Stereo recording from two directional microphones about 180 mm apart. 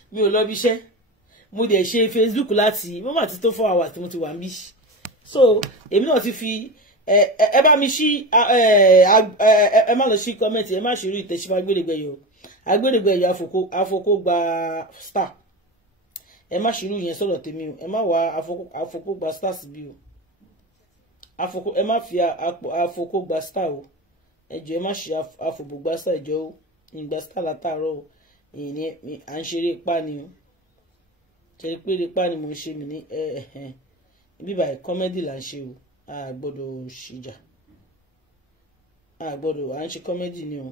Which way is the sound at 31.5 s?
50° left (ahead or behind).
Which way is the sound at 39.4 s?
50° left (ahead or behind).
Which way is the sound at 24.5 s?
50° left (ahead or behind).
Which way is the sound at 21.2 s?
50° left (ahead or behind).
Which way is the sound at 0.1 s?
50° left (ahead or behind).